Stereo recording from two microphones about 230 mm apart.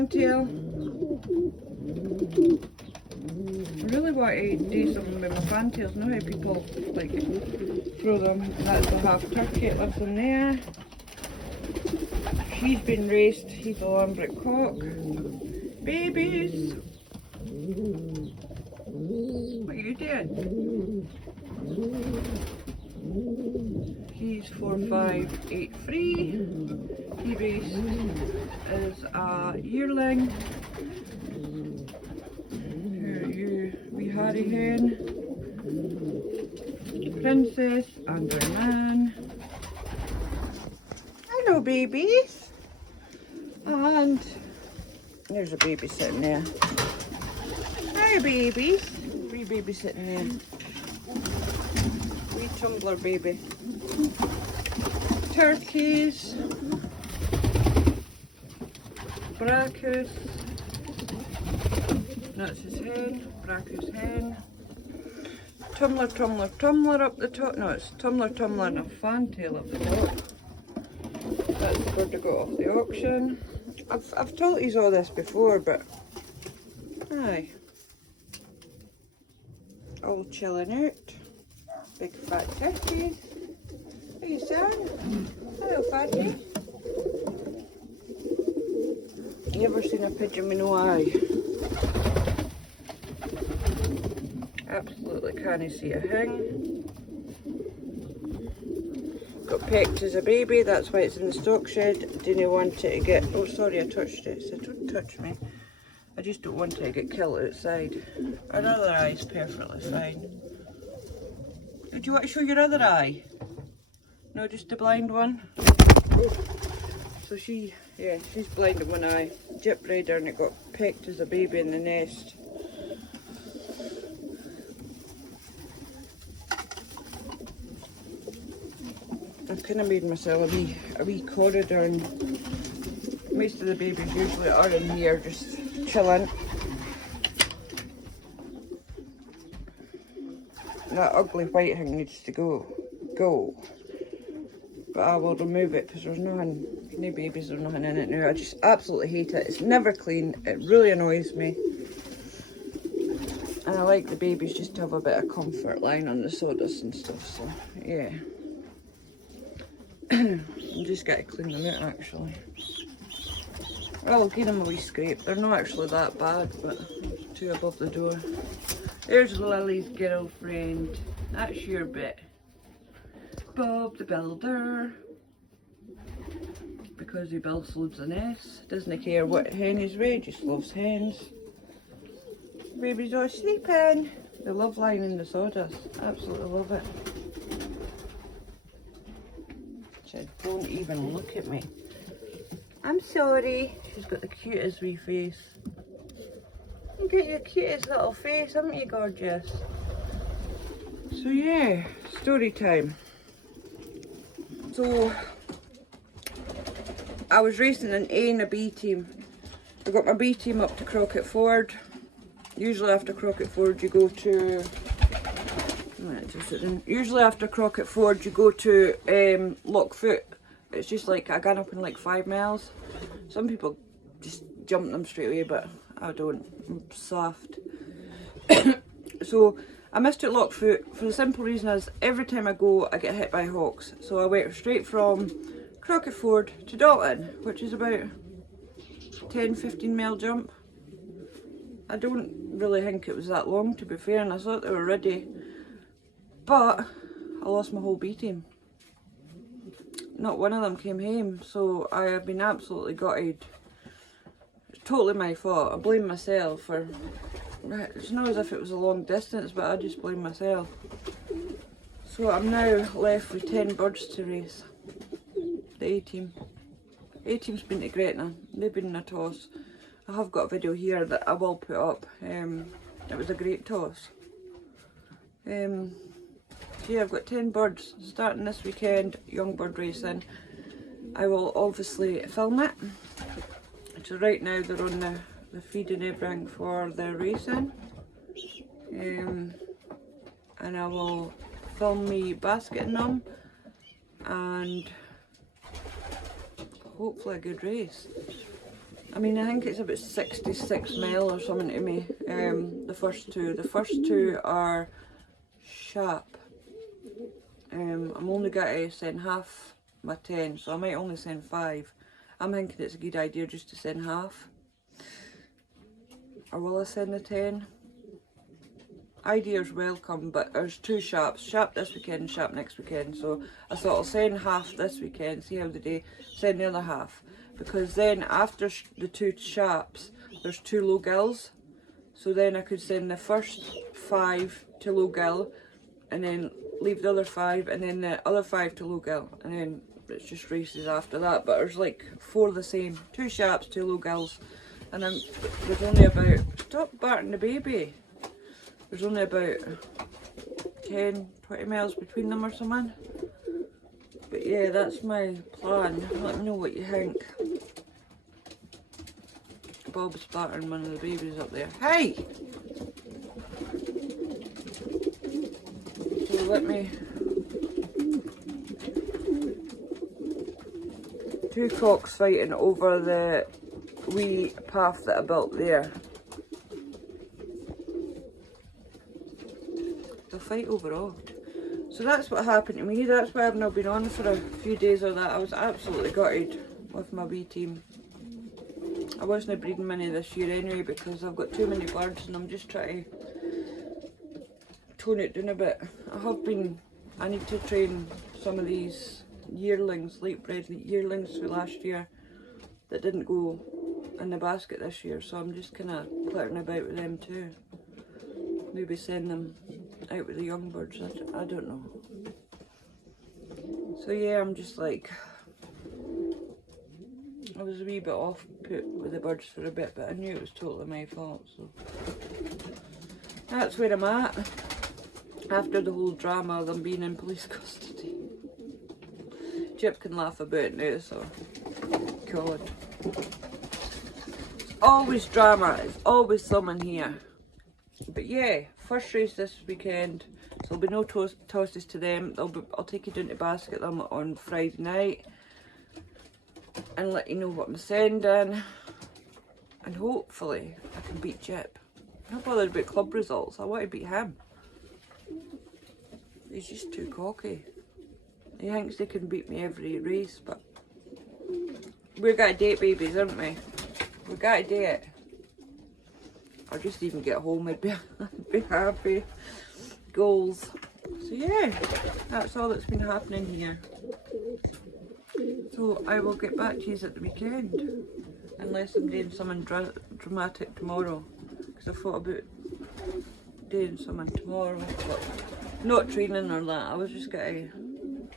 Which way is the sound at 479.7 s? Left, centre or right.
Centre.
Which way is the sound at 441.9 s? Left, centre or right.
Centre.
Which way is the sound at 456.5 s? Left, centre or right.
Centre.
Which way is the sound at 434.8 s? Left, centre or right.
Centre.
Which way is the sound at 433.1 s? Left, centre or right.
Centre.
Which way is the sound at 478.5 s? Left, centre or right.
Right.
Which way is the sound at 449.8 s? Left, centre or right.
Centre.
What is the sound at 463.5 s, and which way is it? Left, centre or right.
Pigeon, centre.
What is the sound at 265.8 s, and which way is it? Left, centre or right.
Speech, centre.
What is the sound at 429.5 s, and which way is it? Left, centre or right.
Bird, centre.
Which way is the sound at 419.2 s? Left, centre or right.
Centre.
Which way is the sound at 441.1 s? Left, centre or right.
Centre.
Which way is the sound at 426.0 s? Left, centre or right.
Right.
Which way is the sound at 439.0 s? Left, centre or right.
Centre.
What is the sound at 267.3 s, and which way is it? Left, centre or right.
Speech, centre.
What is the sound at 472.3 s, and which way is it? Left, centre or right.
Speech, centre.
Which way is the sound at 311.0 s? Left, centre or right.
Centre.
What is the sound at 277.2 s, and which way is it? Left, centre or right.
Speech, centre.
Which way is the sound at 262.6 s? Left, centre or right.
Centre.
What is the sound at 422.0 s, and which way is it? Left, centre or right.
Bird, centre.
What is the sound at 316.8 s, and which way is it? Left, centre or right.
Speech, centre.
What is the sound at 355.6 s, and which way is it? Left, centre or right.
Speech, right.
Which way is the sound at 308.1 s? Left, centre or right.
Centre.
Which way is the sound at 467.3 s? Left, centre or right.
Centre.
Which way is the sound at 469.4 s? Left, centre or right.
Centre.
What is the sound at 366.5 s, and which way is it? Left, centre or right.
Speech, centre.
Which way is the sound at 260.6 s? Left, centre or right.
Centre.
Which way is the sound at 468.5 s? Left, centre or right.
Centre.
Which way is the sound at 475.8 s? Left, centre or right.
Right.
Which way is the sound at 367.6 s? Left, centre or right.
Centre.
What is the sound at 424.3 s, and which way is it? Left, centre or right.
Speech, centre.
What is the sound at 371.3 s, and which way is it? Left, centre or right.
Bird, centre.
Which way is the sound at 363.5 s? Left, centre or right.
Centre.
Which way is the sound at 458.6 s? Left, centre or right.
Centre.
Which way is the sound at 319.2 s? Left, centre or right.
Centre.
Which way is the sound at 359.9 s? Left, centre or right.
Centre.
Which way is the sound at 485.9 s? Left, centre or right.
Centre.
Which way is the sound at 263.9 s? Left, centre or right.
Centre.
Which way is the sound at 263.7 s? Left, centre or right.
Centre.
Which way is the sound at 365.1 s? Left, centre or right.
Centre.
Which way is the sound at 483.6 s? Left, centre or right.
Centre.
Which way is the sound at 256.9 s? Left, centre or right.
Centre.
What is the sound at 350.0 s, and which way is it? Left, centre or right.
Bird, centre.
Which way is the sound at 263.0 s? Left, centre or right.
Centre.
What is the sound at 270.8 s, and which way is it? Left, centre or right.
Speech, centre.